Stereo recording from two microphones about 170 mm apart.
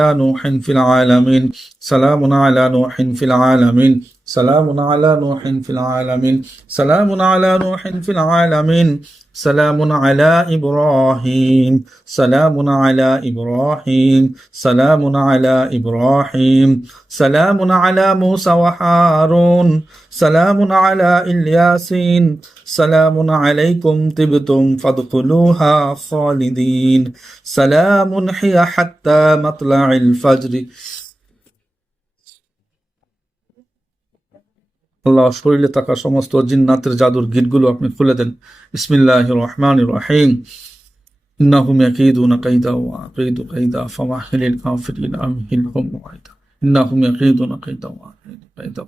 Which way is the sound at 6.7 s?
5° right (ahead or behind).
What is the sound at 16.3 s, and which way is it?
Speech, centre (ahead or behind).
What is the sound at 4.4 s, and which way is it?
Speech, 25° right (ahead or behind).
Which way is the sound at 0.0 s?
Centre (ahead or behind).